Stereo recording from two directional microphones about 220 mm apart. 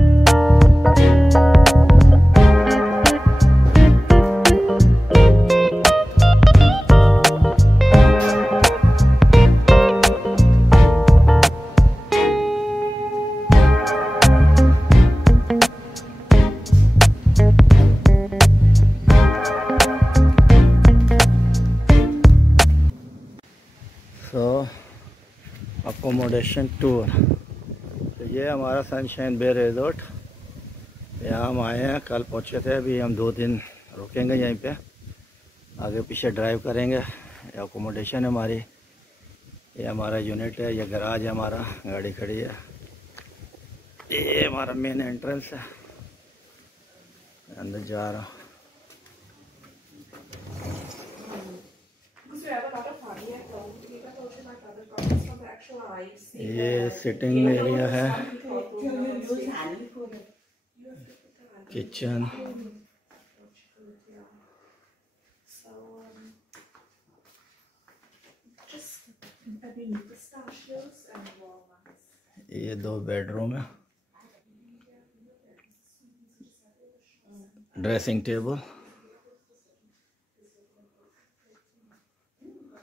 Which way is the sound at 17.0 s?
Centre (ahead or behind).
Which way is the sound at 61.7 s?
Centre (ahead or behind).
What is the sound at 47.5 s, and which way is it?
Speech, 15° left (ahead or behind).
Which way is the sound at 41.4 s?
10° left (ahead or behind).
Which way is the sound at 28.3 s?
10° left (ahead or behind).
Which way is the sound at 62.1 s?
Centre (ahead or behind).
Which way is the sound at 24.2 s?
15° left (ahead or behind).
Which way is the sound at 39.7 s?
5° left (ahead or behind).